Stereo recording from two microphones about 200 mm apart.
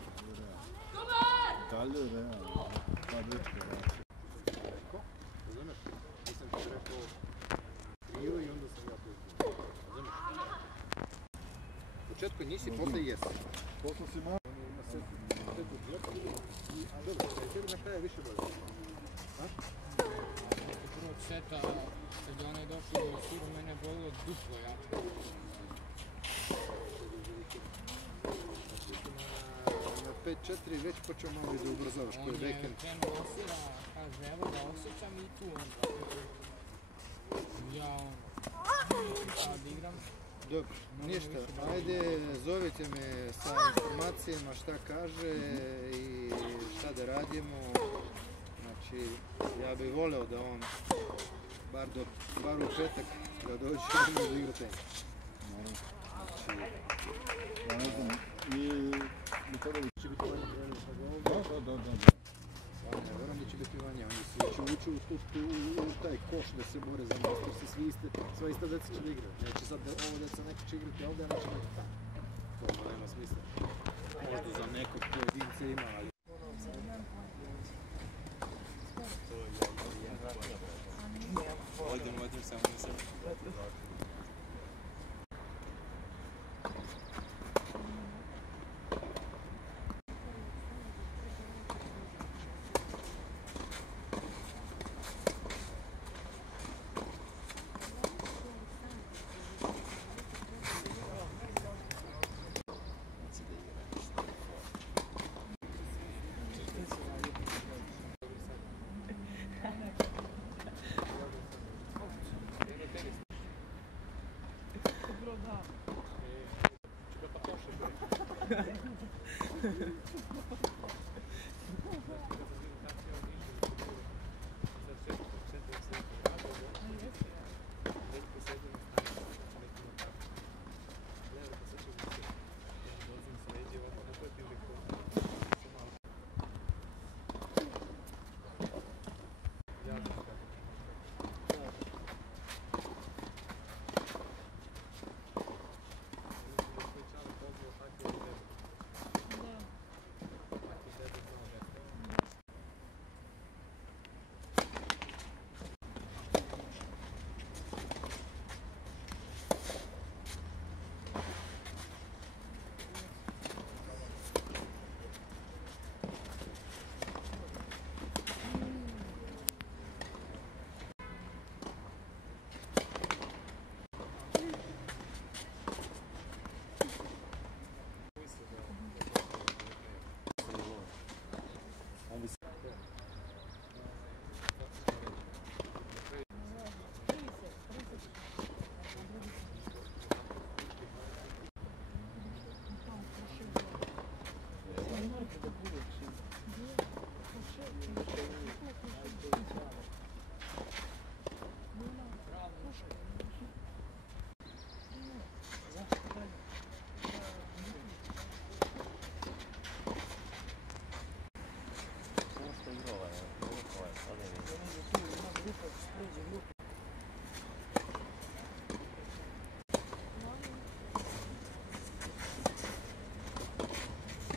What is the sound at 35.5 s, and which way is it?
Speech, 10° left (ahead or behind).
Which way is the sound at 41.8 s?
60° right (ahead or behind).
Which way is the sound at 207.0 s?
Centre (ahead or behind).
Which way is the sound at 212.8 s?
Centre (ahead or behind).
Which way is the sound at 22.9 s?
30° left (ahead or behind).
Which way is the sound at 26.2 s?
40° left (ahead or behind).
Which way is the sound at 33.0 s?
5° left (ahead or behind).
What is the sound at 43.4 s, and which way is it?
Speech, 15° left (ahead or behind).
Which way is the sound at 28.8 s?
25° left (ahead or behind).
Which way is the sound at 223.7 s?
10° left (ahead or behind).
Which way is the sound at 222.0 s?
15° left (ahead or behind).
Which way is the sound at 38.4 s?
10° left (ahead or behind).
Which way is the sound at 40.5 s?
60° right (ahead or behind).